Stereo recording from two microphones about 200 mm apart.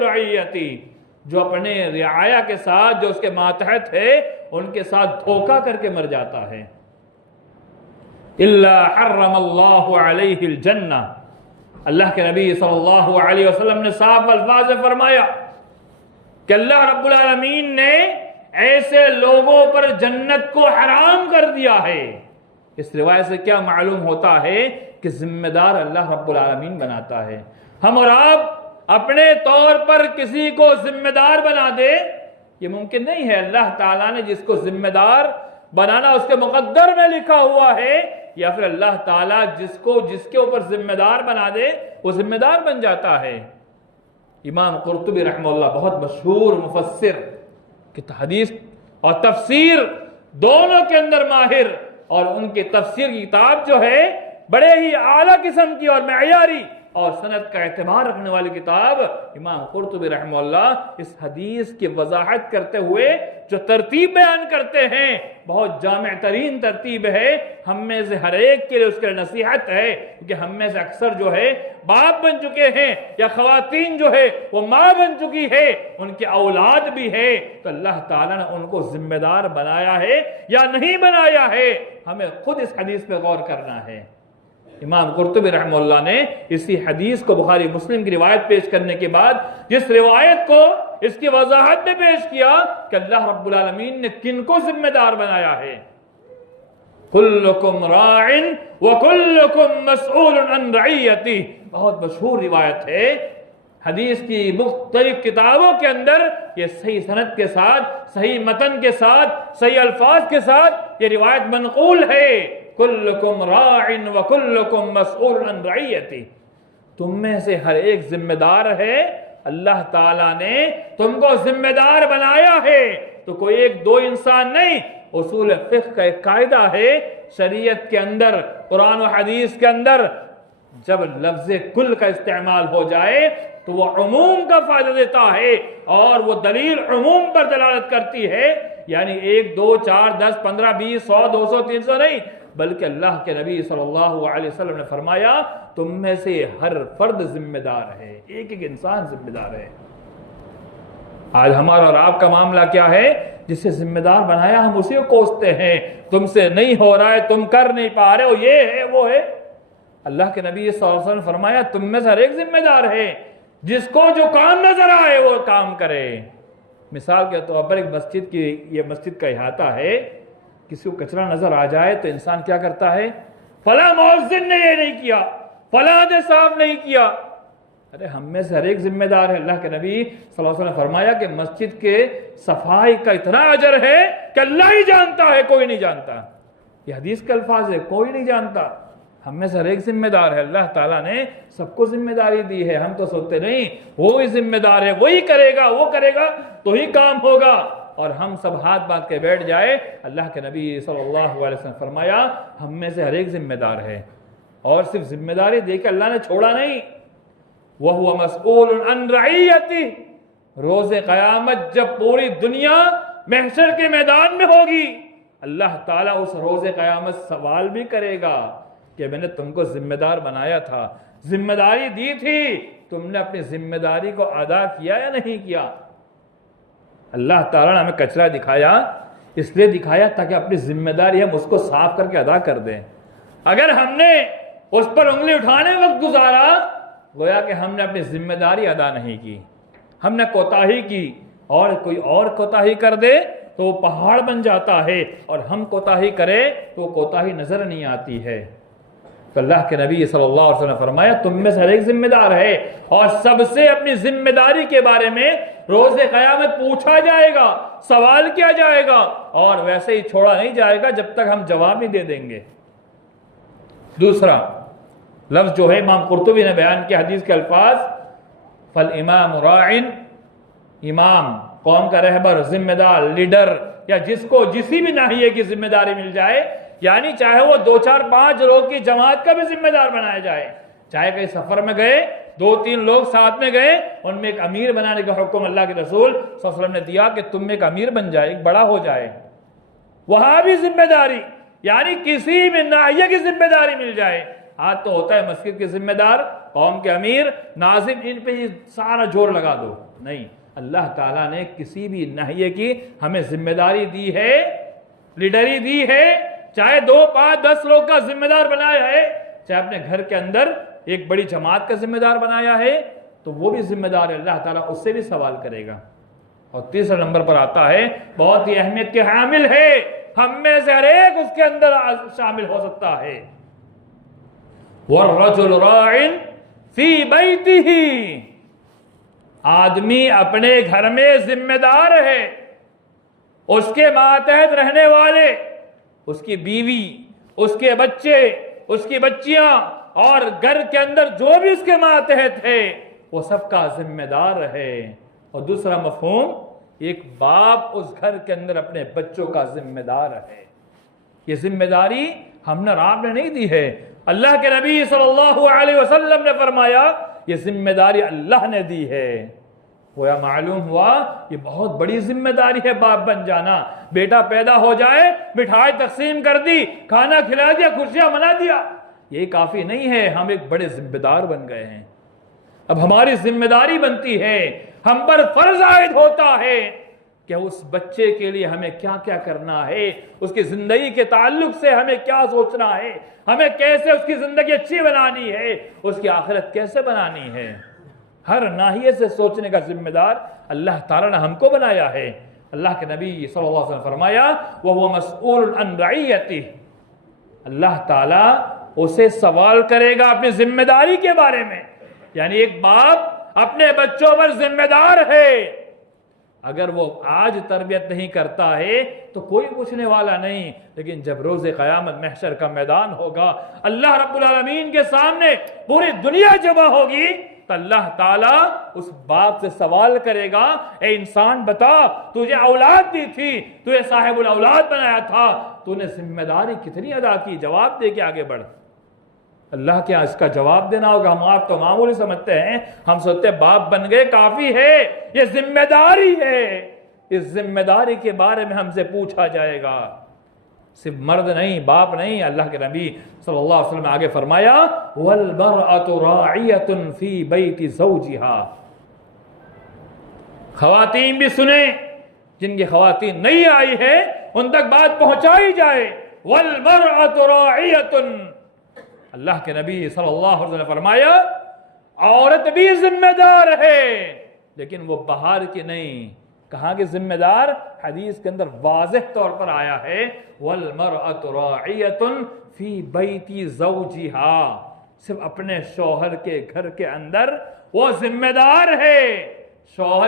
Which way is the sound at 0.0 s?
45° left (ahead or behind).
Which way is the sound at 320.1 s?
55° left (ahead or behind).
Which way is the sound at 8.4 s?
55° left (ahead or behind).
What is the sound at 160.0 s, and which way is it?
A man's voice, 55° left (ahead or behind).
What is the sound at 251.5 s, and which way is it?
A man's voice, 45° left (ahead or behind).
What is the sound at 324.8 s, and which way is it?
A man's voice, 55° left (ahead or behind).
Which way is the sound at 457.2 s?
55° left (ahead or behind).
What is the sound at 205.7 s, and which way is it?
A man's voice, 45° left (ahead or behind).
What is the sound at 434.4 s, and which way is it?
A man's voice, 50° left (ahead or behind).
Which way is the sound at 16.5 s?
55° left (ahead or behind).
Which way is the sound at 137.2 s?
50° left (ahead or behind).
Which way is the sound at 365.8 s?
55° left (ahead or behind).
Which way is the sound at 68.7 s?
55° left (ahead or behind).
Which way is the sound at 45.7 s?
45° left (ahead or behind).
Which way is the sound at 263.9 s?
55° left (ahead or behind).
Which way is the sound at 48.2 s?
60° left (ahead or behind).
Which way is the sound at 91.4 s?
55° left (ahead or behind).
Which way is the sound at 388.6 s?
50° left (ahead or behind).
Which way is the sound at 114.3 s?
55° left (ahead or behind).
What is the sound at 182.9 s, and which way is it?
A man's voice, 55° left (ahead or behind).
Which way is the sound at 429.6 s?
55° left (ahead or behind).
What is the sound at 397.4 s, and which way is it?
A man's voice, 50° left (ahead or behind).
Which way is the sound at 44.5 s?
55° left (ahead or behind).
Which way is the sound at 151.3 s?
55° left (ahead or behind).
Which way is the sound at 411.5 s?
60° left (ahead or behind).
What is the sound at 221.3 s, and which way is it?
A man's voice, 45° left (ahead or behind).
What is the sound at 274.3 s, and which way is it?
A man's voice, 45° left (ahead or behind).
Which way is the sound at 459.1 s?
60° left (ahead or behind).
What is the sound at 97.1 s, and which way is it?
A man's voice, 60° left (ahead or behind).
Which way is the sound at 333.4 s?
55° left (ahead or behind).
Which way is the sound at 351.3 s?
55° left (ahead or behind).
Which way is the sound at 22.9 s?
55° left (ahead or behind).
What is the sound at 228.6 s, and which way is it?
A man's voice, 60° left (ahead or behind).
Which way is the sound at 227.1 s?
50° left (ahead or behind).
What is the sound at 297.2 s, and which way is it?
A man's voice, 55° left (ahead or behind).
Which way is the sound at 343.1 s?
55° left (ahead or behind).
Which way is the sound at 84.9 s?
55° left (ahead or behind).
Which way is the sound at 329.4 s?
50° left (ahead or behind).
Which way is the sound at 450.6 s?
60° left (ahead or behind).